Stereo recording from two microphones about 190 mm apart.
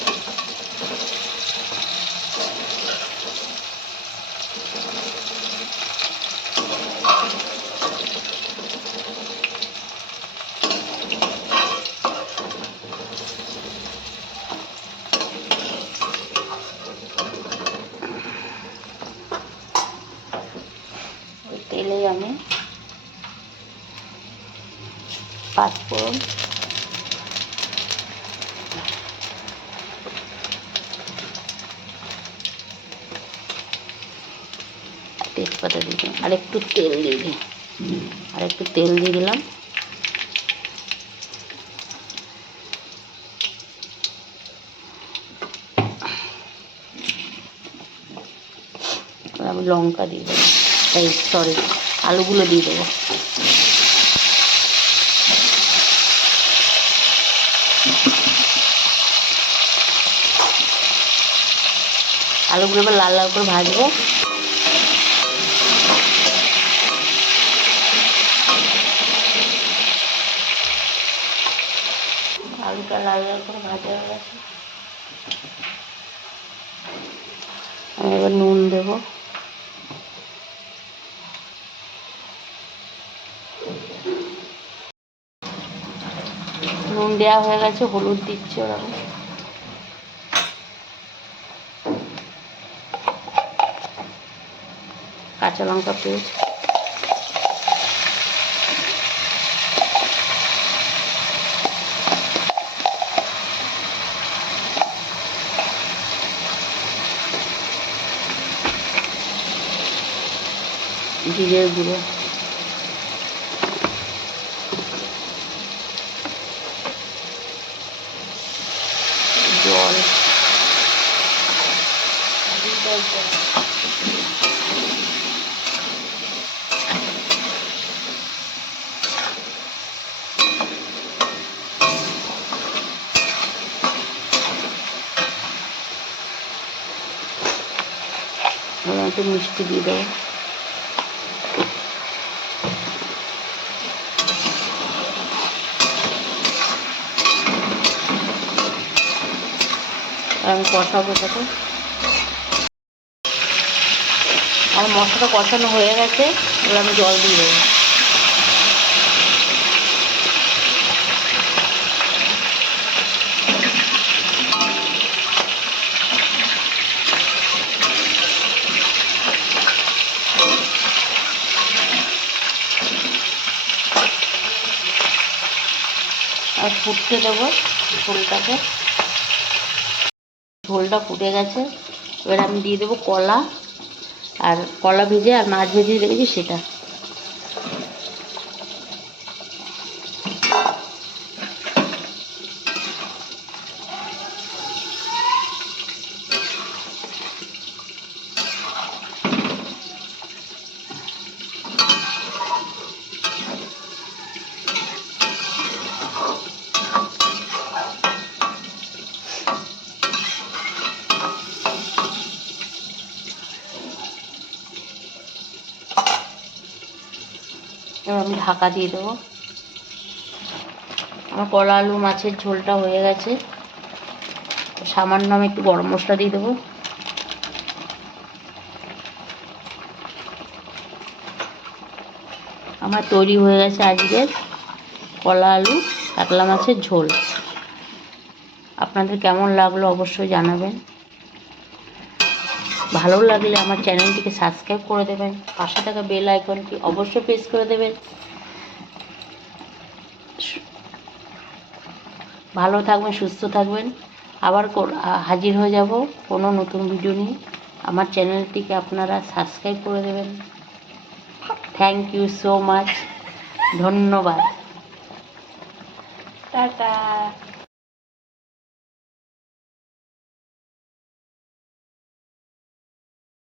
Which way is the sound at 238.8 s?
15° left (ahead or behind).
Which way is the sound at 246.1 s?
5° right (ahead or behind).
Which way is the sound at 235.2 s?
20° left (ahead or behind).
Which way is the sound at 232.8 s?
10° left (ahead or behind).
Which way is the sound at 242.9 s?
15° left (ahead or behind).